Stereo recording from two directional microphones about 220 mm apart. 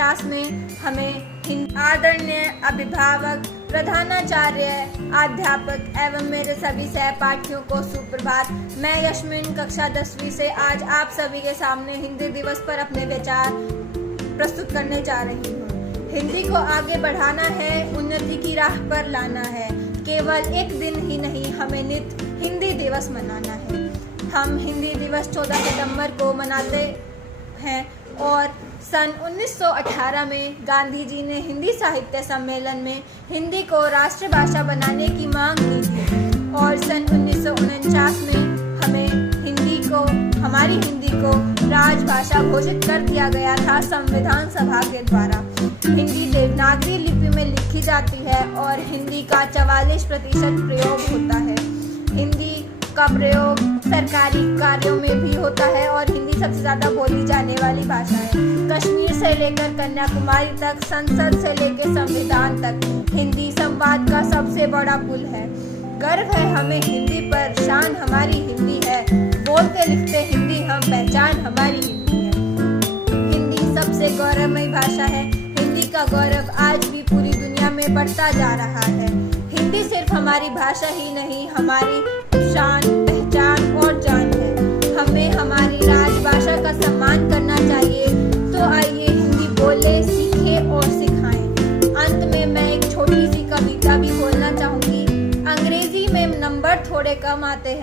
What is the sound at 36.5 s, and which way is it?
A woman's voice, 15° right (ahead or behind).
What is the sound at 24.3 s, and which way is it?
A woman's voice, 15° right (ahead or behind).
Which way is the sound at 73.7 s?
15° right (ahead or behind).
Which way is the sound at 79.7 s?
15° right (ahead or behind).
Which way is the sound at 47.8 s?
15° right (ahead or behind).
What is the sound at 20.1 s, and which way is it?
A woman's voice, 15° right (ahead or behind).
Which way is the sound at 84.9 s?
15° right (ahead or behind).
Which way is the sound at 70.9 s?
15° right (ahead or behind).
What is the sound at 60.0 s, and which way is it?
A child's voice, 15° right (ahead or behind).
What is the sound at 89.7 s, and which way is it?
Music, 15° right (ahead or behind).